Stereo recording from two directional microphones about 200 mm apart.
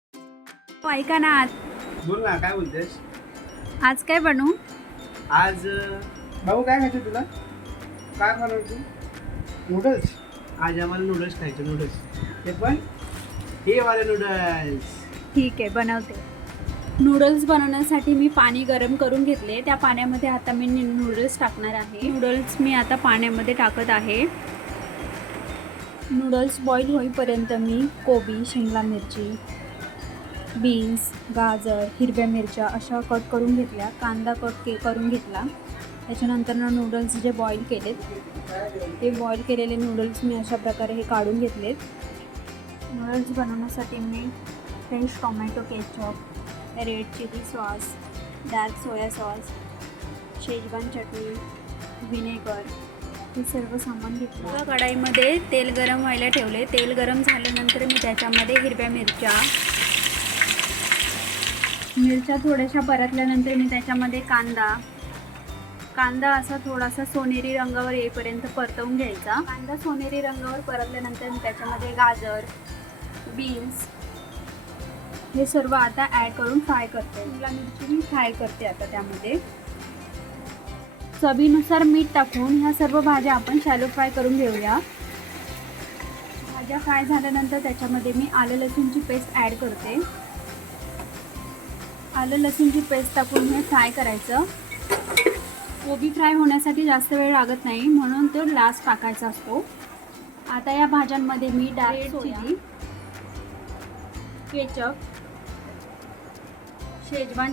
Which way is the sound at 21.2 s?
30° right (ahead or behind).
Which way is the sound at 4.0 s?
Centre (ahead or behind).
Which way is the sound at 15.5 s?
5° right (ahead or behind).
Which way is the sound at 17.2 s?
30° right (ahead or behind).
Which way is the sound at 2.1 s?
20° left (ahead or behind).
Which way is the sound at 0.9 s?
10° right (ahead or behind).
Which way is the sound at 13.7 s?
15° left (ahead or behind).